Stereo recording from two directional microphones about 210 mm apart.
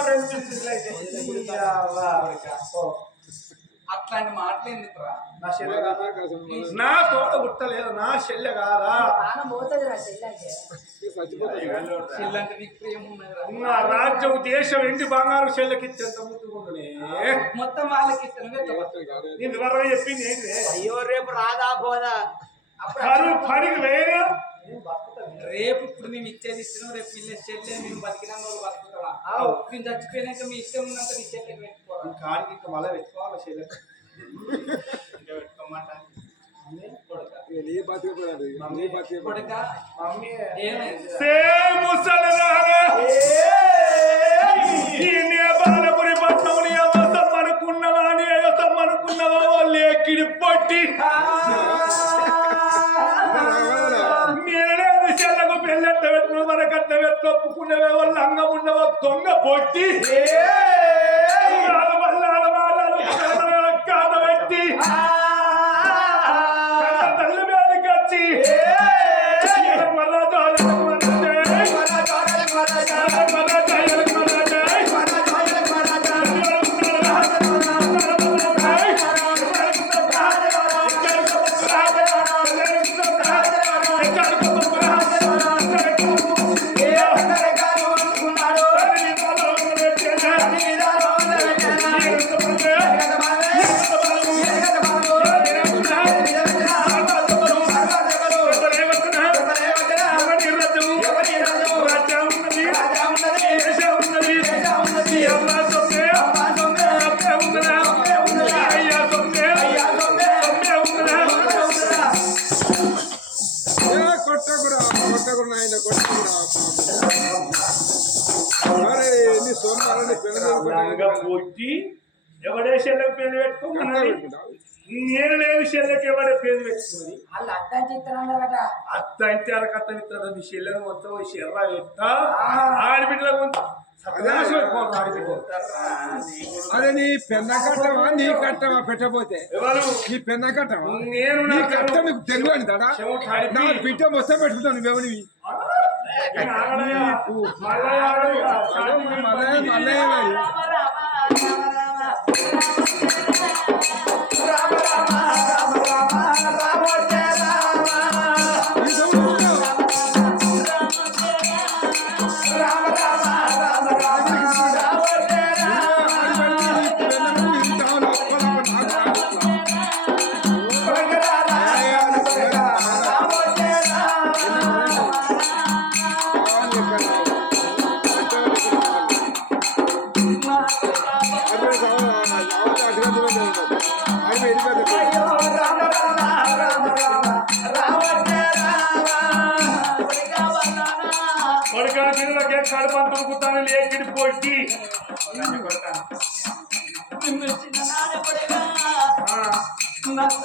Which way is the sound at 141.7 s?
60° left (ahead or behind).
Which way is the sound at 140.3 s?
60° left (ahead or behind).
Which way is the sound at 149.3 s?
60° left (ahead or behind).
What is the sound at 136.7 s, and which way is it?
A man's voice, 60° left (ahead or behind).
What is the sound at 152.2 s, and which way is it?
Music, 5° left (ahead or behind).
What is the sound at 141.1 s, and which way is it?
A man's voice, 5° right (ahead or behind).